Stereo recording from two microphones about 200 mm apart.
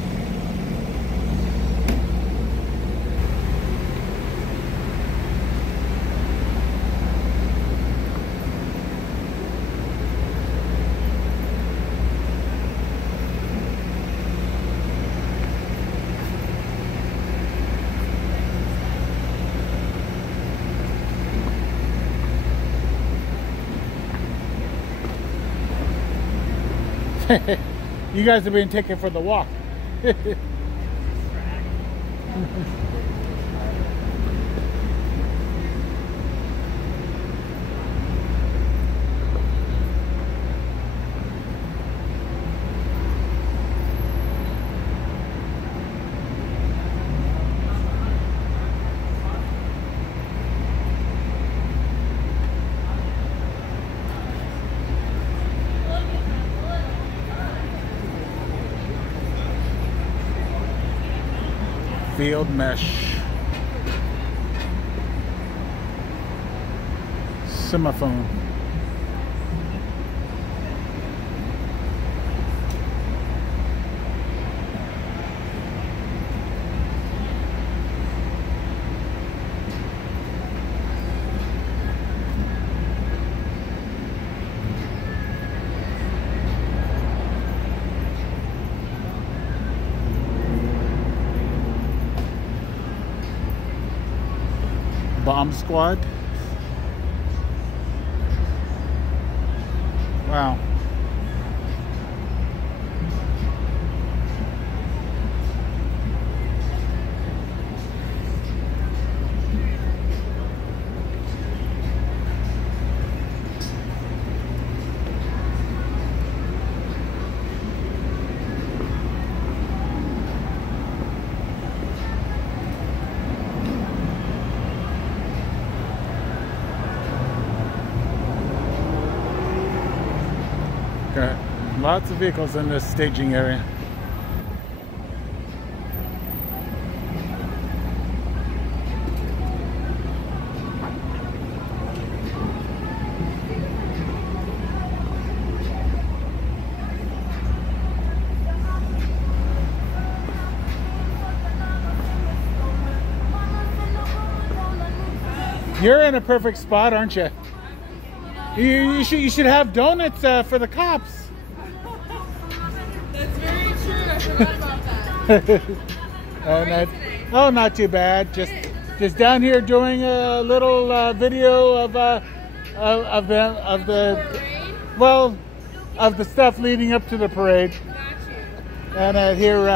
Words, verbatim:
You guys have been taken for the walk. Field mesh. Semaphone. Bomb squad. Wow. Okay. Lots of vehicles in this staging area. You're in a perfect spot, aren't you? You, you should you should have donuts uh, for the cops. That's very true. I forgot about that. oh, not, oh, not too bad. Just just down here doing a little uh, video of uh, of, of the of the well of the stuff leading up to the parade. Got you. And uh, here. Uh,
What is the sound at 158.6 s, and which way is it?
Speech, 35° left (ahead or behind).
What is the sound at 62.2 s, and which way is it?
Speech, 10° left (ahead or behind).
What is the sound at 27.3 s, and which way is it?
Speech, 30° left (ahead or behind).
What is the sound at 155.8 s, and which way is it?
Speech, 30° left (ahead or behind).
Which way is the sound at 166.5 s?
30° left (ahead or behind).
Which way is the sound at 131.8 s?
15° left (ahead or behind).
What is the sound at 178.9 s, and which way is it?
Speech, 25° left (ahead or behind).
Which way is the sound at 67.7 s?
15° left (ahead or behind).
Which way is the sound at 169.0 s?
10° left (ahead or behind).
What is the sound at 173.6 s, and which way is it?
Speech, 25° left (ahead or behind).